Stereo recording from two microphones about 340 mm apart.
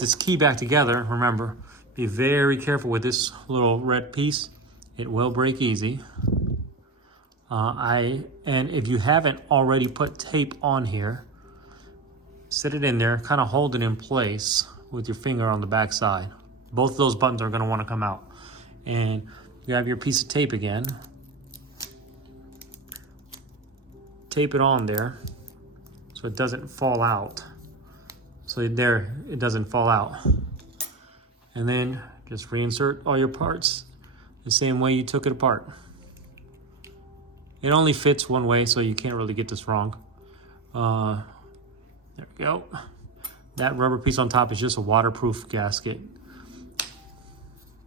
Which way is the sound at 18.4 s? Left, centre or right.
Centre.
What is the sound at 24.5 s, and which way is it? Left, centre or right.
Speech, right.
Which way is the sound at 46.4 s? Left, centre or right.
Centre.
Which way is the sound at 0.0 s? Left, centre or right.
Centre.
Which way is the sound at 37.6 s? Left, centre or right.
Centre.